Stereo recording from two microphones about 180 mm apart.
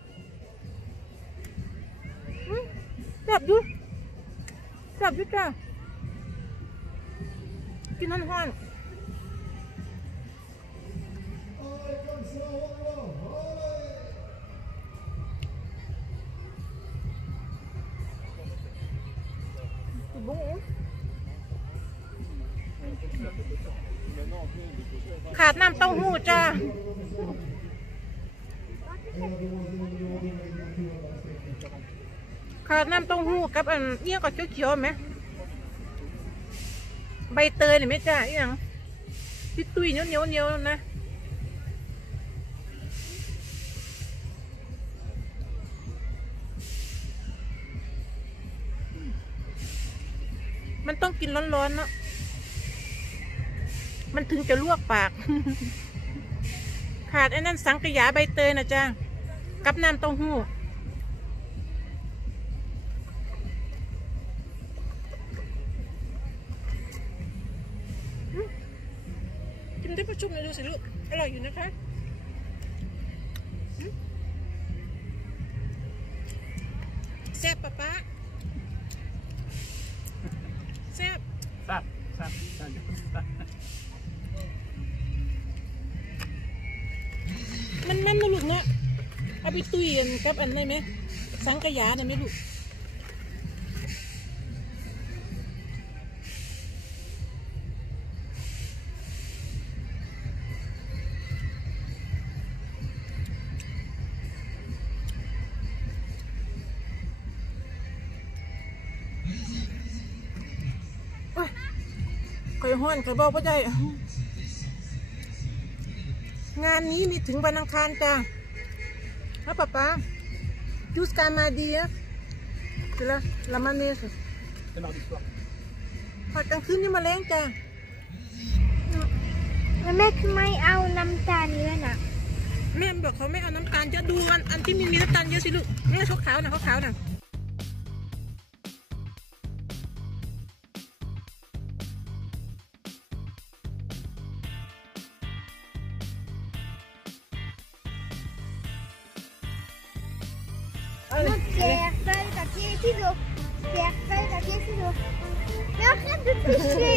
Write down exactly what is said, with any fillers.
จับดูจับดูจ้ากินน้ำห้อนขาดน้ำเต้าหู้จ้าขาดน้ำเต้าหู้กับอันเอี้ยกับเขียวๆไหมใบเตยหรือไม่จ้าอีหยังที่ตุยเหนียวเหนียวเหนียวนะมันต้องกินร้อนๆเนาะมันถึงจะลวกปากขาดไอ้นั่นสังกะยาใบเตยนะจ้ากับน้ำเต้าหู้กินได้ประชุมเลยดูสิลูกอร่อยอยู่นะคะแซ่บปะป๊าแซ่บแซ่บแซ่บแซ่บมันแม่นนะลูกเนาะเอาไปตุยกันกับอันได้ไหมสังกะยาได้ไหมลูกไก่ห้อนไก่เบาก็ได้งานนี้มีถึงวันอังคารจ้าครับป๊าป๊าจูสการมาดีอะเสร็จแล้วละมันเนี่ยสิผัดกลางคืนนี่มาแรงจ้าแล้วแม่ทำไมเอาน้ำตาลเยอะน่ะแม่บอกเขาไม่เอาน้ำตาลจะดูอันอันที่มีน้ำตาลเยอะสิลูกนี่ขาวๆนะขาวๆนะPerfetto, che ti do, perfetto, che ti do. Mi ho sempre piacere.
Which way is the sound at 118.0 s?
20° left (ahead or behind).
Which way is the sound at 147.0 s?
Centre (ahead or behind).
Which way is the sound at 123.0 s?
20° left (ahead or behind).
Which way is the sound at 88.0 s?
35° left (ahead or behind).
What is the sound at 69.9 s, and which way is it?
Speech, 45° left (ahead or behind).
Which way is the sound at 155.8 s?
15° right (ahead or behind).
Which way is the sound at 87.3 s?
55° left (ahead or behind).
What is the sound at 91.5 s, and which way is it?
Speech, 30° left (ahead or behind).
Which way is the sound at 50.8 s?
Centre (ahead or behind).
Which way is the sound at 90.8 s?
60° left (ahead or behind).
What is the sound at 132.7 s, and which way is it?
Speech, 55° left (ahead or behind).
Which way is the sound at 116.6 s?
15° left (ahead or behind).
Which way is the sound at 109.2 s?
60° left (ahead or behind).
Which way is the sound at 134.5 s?
65° left (ahead or behind).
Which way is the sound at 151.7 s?
10° right (ahead or behind).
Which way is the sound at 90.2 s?
30° left (ahead or behind).